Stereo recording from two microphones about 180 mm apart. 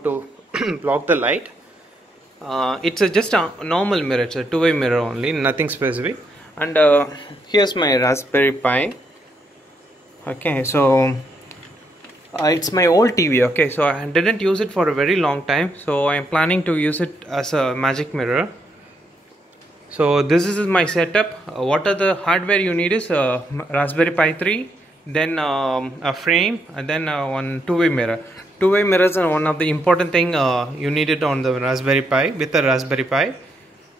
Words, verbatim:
to block the light. Uh, it's a just a normal mirror, it's a two-way mirror only, nothing specific. And uh, here's my Raspberry Pi. Okay, so uh, it's my old T V. Okay, so I didn't use it for a very long time, so I'm planning to use it as a magic mirror. So this is my setup. Uh, what are the hardware you need is uh, Raspberry Pi three, then um, a frame, and then uh, one two-way mirror. Two-way mirrors are one of the important thing uh, you need it on the Raspberry Pi, with the Raspberry Pi.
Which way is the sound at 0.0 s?
10° right (ahead or behind).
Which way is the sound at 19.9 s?
5° right (ahead or behind).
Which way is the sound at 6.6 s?
10° left (ahead or behind).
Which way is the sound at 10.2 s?
10° left (ahead or behind).